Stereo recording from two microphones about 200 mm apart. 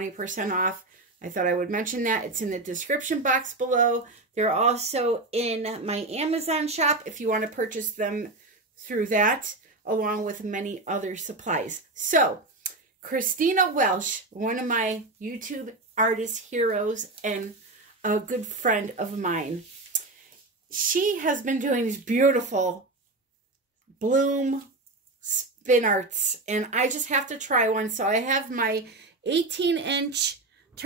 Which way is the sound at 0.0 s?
40° right (ahead or behind).